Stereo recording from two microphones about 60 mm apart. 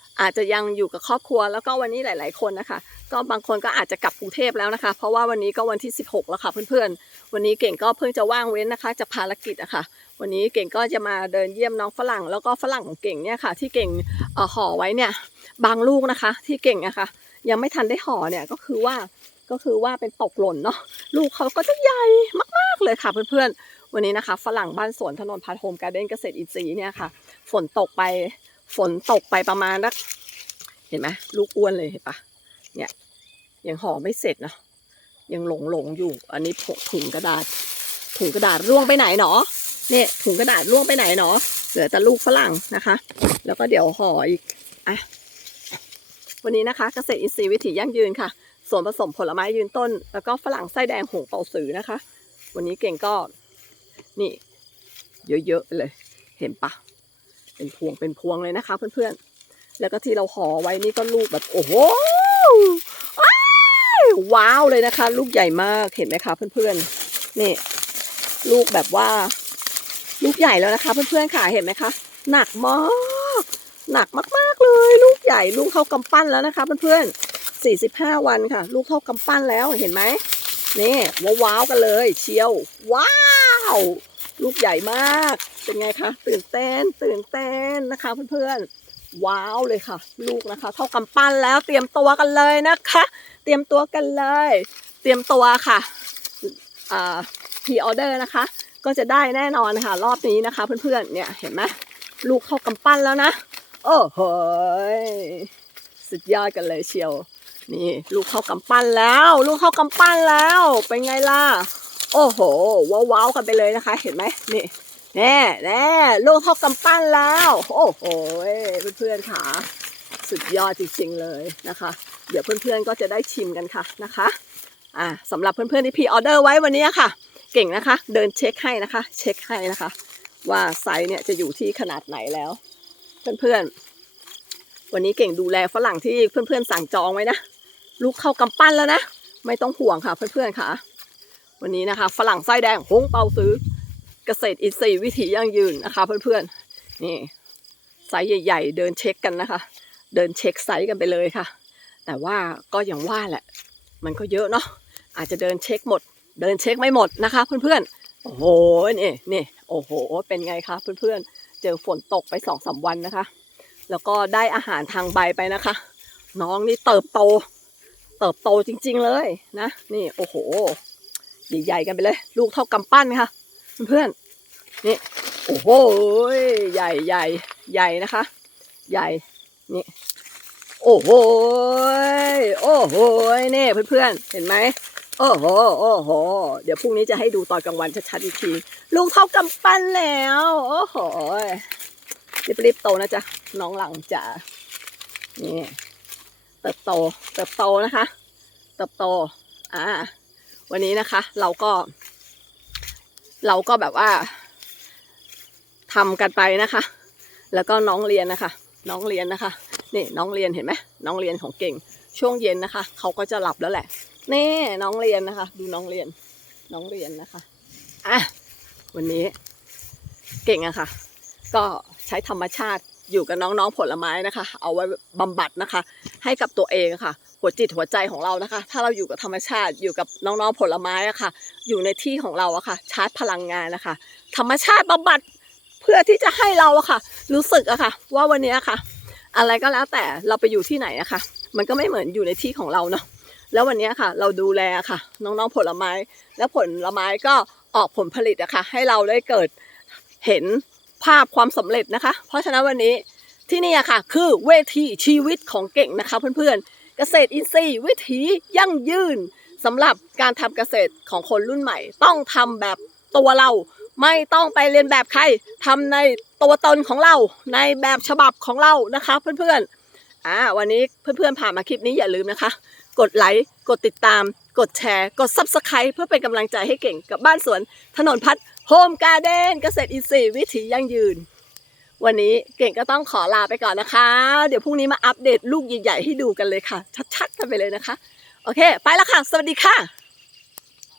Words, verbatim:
อาจจะยังอยู่กับครอบครัวแล้วก็วันนี้หลายๆคนนะคะก็บางคนก็อาจจะกลับกรุงเทพแล้วนะคะเพราะว่าวันนี้ก็วันที่สิบหกแล้วค่ะเพื่อนๆวันนี้เก่งก็เพิ่งจะว่างเว้นนะคะจากภารกิจอะค่ะวันนี้เก่งก็จะมาเดินเยี่ยมน้องฝรั่งแล้วก็ฝรั่งของเก่งเนี่ยค่ะที่เก่งเอ่อห่อไว้เนี่ยบางลูกนะคะที่เก่งอะค่ะยังไม่ทันได้ห่อเนี่ยก็คือว่าก็คือว่าเป็นตกหล่นเนาะลูกเขาก็จะใหญ่มากๆเลยค่ะเพื่อนๆวันนี้นะคะฝรั่งบ้านสวนถนนพาโฮมการ์เด้นเกษตรอินทรีย์เนี่ยค่ะฝนตกไปฝนตกไปประมาณนักเห็นไหมลูกอ้วนเลยเห็นปะเนี่ยยังห่อไม่เสร็จเนาะยังหลงหลงอยู่อันนี้ถุงกระดาษถุงกระดาษร่วงไปไหนเนาะเนี่ยถุงกระดาษร่วงไปไหนเนาะเหลือแต่ลูกฝรั่งนะคะแล้วก็เดี๋ยวห่ออีกอ่ะวันนี้นะคะเกษตรอินทรีย์วิถียั่งยืนค่ะส่วนผสมผลไม้ยืนต้นแล้วก็ฝรั่งไส้แดงหงเป่าสือนะคะวันนี้เก่งก็นี่เยอะๆเลยเห็นปะเป็นพวงเป็นพวงเลยนะคะเพื่อนๆแล้วก็ที่เราห่อไว้นี่ก็ลูกแบบโอ้โหว้าวเลยนะคะลูกใหญ่มากเห็นไหมคะเพื่อนๆนี่ลูกแบบว่าลูกใหญ่แล้วนะคะเพื่อนๆค่ะเห็นไหมคะหนักมากหนักมากๆเลยลูกใหญ่ลูกเท่ากำปั้นแล้วนะคะเพื่อนๆสี่สิบห้าวันค่ะลูกเท่ากำปั้นแล้วเห็นไหมนี่ว้าวๆกันเลยเชียวว้าวลูกใหญ่มากเป็นไงคะตื่นเต้นตื่นเต้นนะคะเพื่อนๆว้าวเลยค่ะลูกนะคะเท่ากำปั้นแล้วเตรียมตัวกันเลยนะคะเตรียมตัวกันเลยเตรียมตัวค่ะอ่าพรีออเดอร์นะคะก็จะได้แน่นอนค่ะรอบนี้นะคะเพื่อนๆเนี่ยเห็นไหมลูกเท่ากำปั้นแล้วนะโอ้โหสุดยอดกันเลยเชียวนี่ลูกเท่ากำปั้นแล้วลูกเท่ากำปั้นแล้วเป็นไงล่ะโอ้โหว้าวๆกันไปเลยนะคะเห็นไหมนี่แน่แน่ลูกเท่ากำปั้นแล้วโอ้โหเพื่อนๆค่ะสุดยอดจริงๆเลยนะคะเดี๋ยวเพื่อนๆก็จะได้ชิมกันค่ะนะคะอ่าสำหรับเพื่อนๆที่พรีออเดอร์ไว้วันนี้ค่ะเก่งนะคะเดินเช็คให้นะคะเช็คให้นะคะว่าไซส์เนี่ยจะอยู่ที่ขนาดไหนแล้วเพื่อนๆวันนี้เก่งดูแลฝรั่งที่เพื่อนๆสั่งจองไว้นะลูกเข้ากำปั้นแล้วนะไม่ต้องห่วงค่ะเพื่อนๆค่ะวันนี้นะคะฝรั่งไส้แดงหงเป่าซื้อเกษตรอินทรีย์วิถียั่งยืนนะคะเพื่อนๆนี่ไซส์ใหญ่ๆเดินเช็คกันนะคะเดินเช็คไซส์กันไปเลยค่ะแต่ว่าก็อย่างว่าแหละมันก็เยอะเนาะอาจจะเดินเช็คหมดเดินเช็คไม่หมดนะคะเพื่อนๆโอ้โหนี่นี่โอ้โหเป็นไงคะเพื่อนๆเจอฝนตกไปสองสามวันนะคะแล้วก็ได้อาหารทางใบไปนะคะน้องนี่เติบโตเติบโตจริงๆเลยนะนี่โอ้โหใหญ่ๆกันไปเลยลูกเท่ากำปั้นค่ะเพื่อนๆนี่โอ้โหใหญ่ใหญ่ใหญ่นะคะใหญ่นี่โอ้โหโอ้โหนี่เพื่อนๆเห็นไหมโอ้โหโอ้โหเดี๋ยวพรุ่งนี้จะให้ดูตอนกลางวันชัดๆอีกทีลูกเท่ากำปั้นแล้วโอ้โหรีบๆโตนะจ๊ะน้องหลังจ๋านี่เติบโตเติบโตนะคะเติบโตอ่าวันนี้นะคะเราก็เราก็แบบว่าทำกันไปนะคะแล้วก็น้องเรียนนะคะน้องเรียนนะคะนี่น้องเรียนเห็นไหมน้องเรียนของเก่งช่วงเย็นนะคะเขาก็จะหลับแล้วแหละนี่น้องเรียนนะคะดูน้องเรียนน้องเรียนนะคะอ่ะวันนี้เก่งอะค่ะก็ใช้ธรรมชาติอยู่กับน้องๆผลไม้นะคะเอาไว้บำบัดนะคะให้กับตัวเองค่ะหัวจิตหัวใจของเรานะคะถ้าเราอยู่กับธรรมชาติอยู่กับน้องๆผลไม้อะค่ะอยู่ในที่ของเราอะค่ะชาร์จพลังงานนะคะธรรมชาติบำบัดเพื่อที่จะให้เราอะค่ะรู้สึกอะค่ะว่าวันนี้ค่ะอะไรก็แล้วแต่เราไปอยู่ที่ไหนอะค่ะมันก็ไม่เหมือนอยู่ในที่ของเราเนาะแล้ววันนี้ค่ะเราดูแลค่ะน้องๆผลไม้แล้วผลไม้ก็ออกผลผลิตอะค่ะให้เราได้เกิดเห็นภาพความสำเร็จนะคะเพราะฉะนั้นวันนี้ที่นี่อะค่ะคือเวทีชีวิตของเก่งนะคะเพื่อนๆเกษตรอินทรีย์วิถียั่งยืนสำหรับการทำเกษตรของคนรุ่นใหม่ต้องทำแบบตัวเราไม่ต้องไปเรียนแบบใครทำในตัวตนของเราในแบบฉบับของเรานะคะเพื่อนๆอ่าวันนี้เพื่อนๆผ่านมาคลิปนี้อย่าลืมนะคะกดไลค์กดติดตามกดแชร์กด ซับสไครบ์ เพื่อเป็นกำลังใจให้เก่งกับบ้านสวนถนนพัฒน์โฮมการ์เด้นเกษตรอินทรีย์วิถียั่งยืนวันนี้เก่งก็ต้องขอลาไปก่อนนะคะเดี๋ยวพรุ่งนี้มาอัปเดตลูกใหญ่ๆให้ดูกันเลยค่ะชัดๆกันไปเลยนะคะโอเคไปแล้วค่ะสวัสดีค่ะ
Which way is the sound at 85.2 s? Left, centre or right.
Left.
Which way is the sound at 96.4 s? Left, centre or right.
Centre.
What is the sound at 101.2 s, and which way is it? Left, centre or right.
A woman's voice, centre.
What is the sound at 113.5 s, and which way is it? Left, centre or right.
Speech, left.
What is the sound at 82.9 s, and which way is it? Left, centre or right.
Cat, left.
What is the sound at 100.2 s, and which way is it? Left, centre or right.
Speech, right.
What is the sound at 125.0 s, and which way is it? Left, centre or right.
Speech, centre.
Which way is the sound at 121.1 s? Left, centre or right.
Left.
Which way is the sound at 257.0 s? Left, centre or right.
Left.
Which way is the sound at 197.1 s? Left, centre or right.
Centre.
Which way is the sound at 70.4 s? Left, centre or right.
Left.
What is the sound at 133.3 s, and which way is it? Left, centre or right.
Speech, centre.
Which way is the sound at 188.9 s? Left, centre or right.
Left.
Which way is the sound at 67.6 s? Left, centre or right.
Right.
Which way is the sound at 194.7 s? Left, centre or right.
Centre.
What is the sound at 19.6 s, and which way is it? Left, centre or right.
Speech, left.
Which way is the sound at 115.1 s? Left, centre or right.
Left.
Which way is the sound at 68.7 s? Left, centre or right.
Left.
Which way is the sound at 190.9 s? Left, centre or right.
Centre.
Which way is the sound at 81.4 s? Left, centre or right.
Left.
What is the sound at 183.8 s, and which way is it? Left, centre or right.
Speech, left.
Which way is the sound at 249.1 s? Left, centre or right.
Centre.